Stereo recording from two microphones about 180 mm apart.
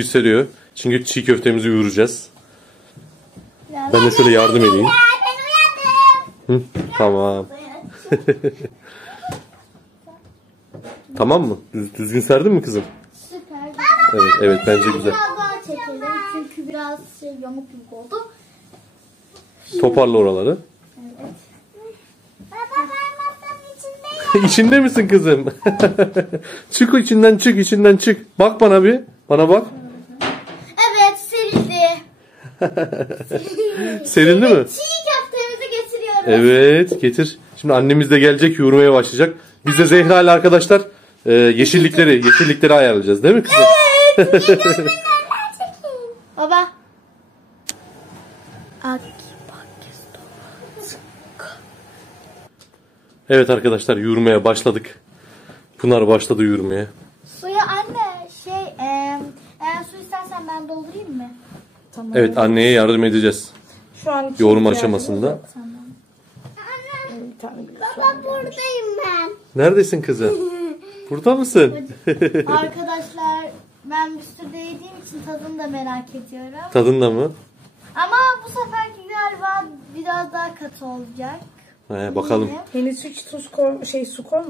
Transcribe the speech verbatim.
Seriyor. Çünkü çiğ köftemizi yoğuracağız. Ben de şöyle yardım edeyim. Hı, tamam. Tamam mı? Düz, düzgün serdin mi kızım? Süper. Evet, evet bence güzel. Biraz daha çekelim çünkü biraz şey yamuk yumuk oldu. Toparla oraları. Evet. Baba ben masanın içindeyim. İçinde misin kızım? Çık içinden çık, içinden çık. Bak bana bir. Bana bak. Evet, serildi. Serildi mi? Çiğ köftemizi getiriyoruz. Evet, getir. Şimdi annemiz de gelecek, yoğurmaya başlayacak. Biz de Zehra ile arkadaşlar e, yeşillikleri, yeşillikleri ayarlayacağız, değil mi kızım? Evet. Baba. Evet arkadaşlar, yoğurmaya başladık. Pınar başladı yoğurmaya. Suyu anne şey, e, eğer su istersen ben doldurayım mı? Tamam. Evet, anneye yardım edeceğiz. Şu an yoğurma aşamasında. Tamam. Baba buradayım ben. Neredesin kızım? Burada mısın? Arkadaşlar ben bir sürü yediğim için tadını da merak ediyorum. Tadını da mı? Ama bu seferki galiba biraz daha katı olacak. He, bakalım. Henüz hiç tuz koy, şey su koyma.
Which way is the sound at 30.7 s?
80° left.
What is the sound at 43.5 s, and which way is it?
Speech, 15° right (ahead or behind).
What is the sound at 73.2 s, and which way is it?
Child singing, 15° right (ahead or behind).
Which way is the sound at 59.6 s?
10° right (ahead or behind).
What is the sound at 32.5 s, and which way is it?
Laughter, centre (ahead or behind).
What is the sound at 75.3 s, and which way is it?
A woman's voice, 10° right (ahead or behind).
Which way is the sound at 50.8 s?
15° right (ahead or behind).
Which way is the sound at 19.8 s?
10° left (ahead or behind).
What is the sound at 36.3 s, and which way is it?
Speech, centre (ahead or behind).